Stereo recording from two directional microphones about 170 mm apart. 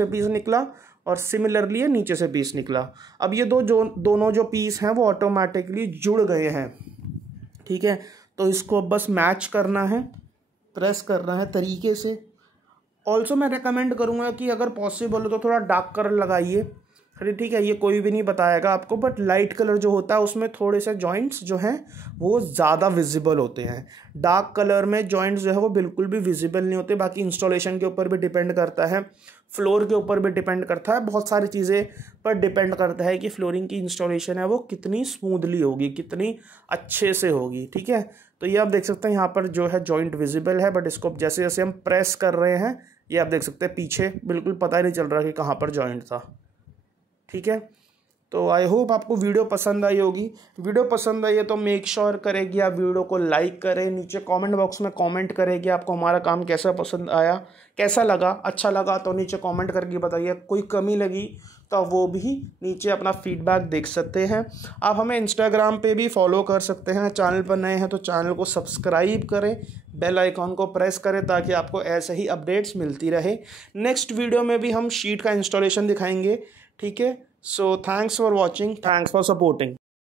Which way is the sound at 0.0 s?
15° right (ahead or behind).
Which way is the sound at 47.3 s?
15° right (ahead or behind).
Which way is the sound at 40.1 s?
15° right (ahead or behind).